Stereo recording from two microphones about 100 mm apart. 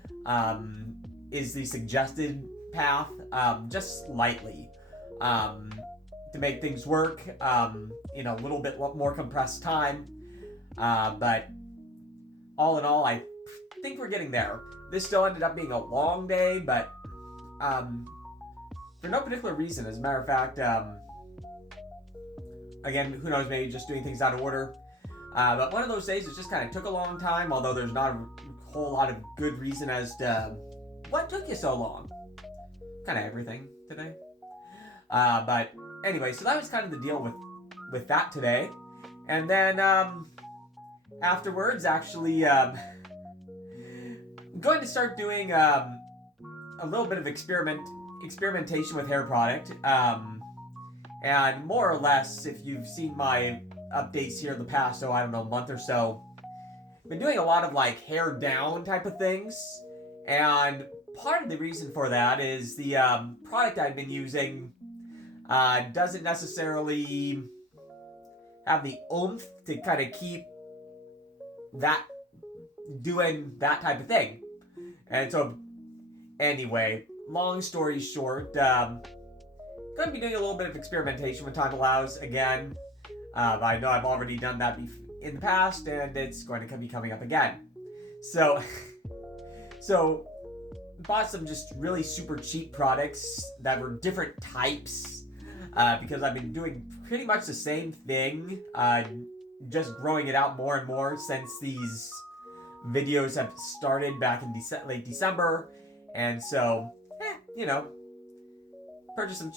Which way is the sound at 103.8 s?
30° left (ahead or behind).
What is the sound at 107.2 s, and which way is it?
Music, 35° left (ahead or behind).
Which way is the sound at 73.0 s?
35° left (ahead or behind).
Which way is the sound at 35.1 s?
35° left (ahead or behind).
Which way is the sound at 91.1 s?
35° left (ahead or behind).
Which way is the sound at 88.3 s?
35° left (ahead or behind).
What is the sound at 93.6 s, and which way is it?
Speech, 35° left (ahead or behind).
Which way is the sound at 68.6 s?
30° left (ahead or behind).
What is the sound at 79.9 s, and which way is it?
Speech, 35° left (ahead or behind).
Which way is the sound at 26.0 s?
35° left (ahead or behind).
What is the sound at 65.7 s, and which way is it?
Speech, 35° left (ahead or behind).